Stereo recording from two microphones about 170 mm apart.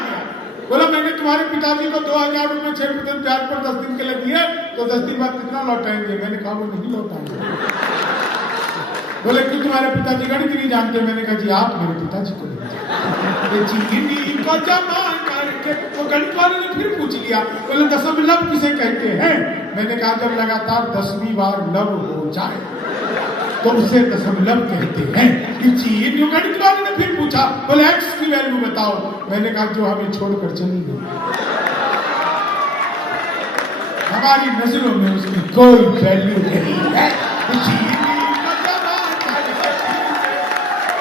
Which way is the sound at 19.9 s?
30° left (ahead or behind).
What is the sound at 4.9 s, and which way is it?
A man's voice, 30° left (ahead or behind).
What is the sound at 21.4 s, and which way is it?
Speech, 30° left (ahead or behind).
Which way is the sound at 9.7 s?
30° left (ahead or behind).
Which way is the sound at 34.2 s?
30° left (ahead or behind).